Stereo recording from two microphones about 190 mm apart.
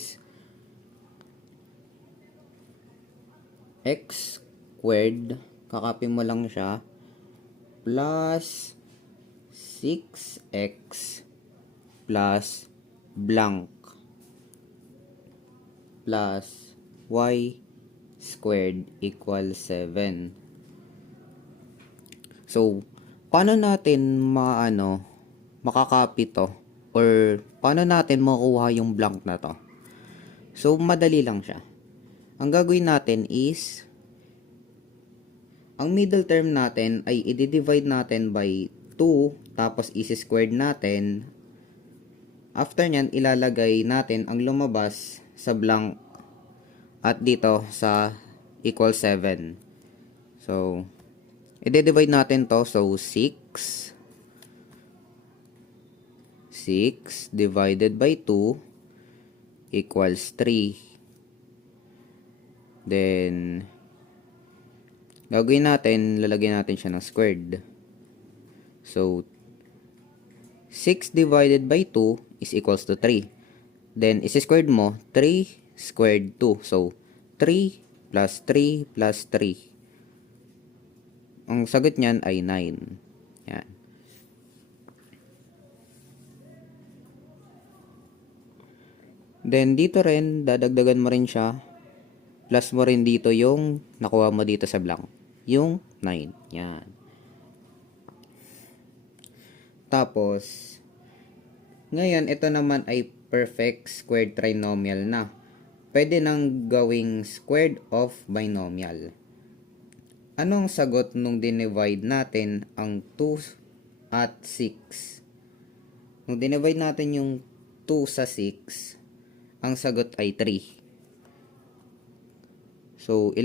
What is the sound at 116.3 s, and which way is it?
A man's voice, 40° left (ahead or behind).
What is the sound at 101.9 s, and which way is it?
Speech, 45° left (ahead or behind).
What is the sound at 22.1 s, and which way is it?
Chewing, 40° left (ahead or behind).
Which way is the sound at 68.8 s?
40° left (ahead or behind).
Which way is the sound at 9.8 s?
30° left (ahead or behind).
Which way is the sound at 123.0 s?
40° left (ahead or behind).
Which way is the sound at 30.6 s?
40° left (ahead or behind).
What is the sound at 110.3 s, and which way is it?
Speech, 45° left (ahead or behind).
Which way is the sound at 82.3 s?
45° left (ahead or behind).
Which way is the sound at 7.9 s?
30° left (ahead or behind).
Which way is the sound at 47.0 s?
45° left (ahead or behind).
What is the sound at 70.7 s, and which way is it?
Speech, 45° left (ahead or behind).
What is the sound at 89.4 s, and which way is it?
Speech, 35° left (ahead or behind).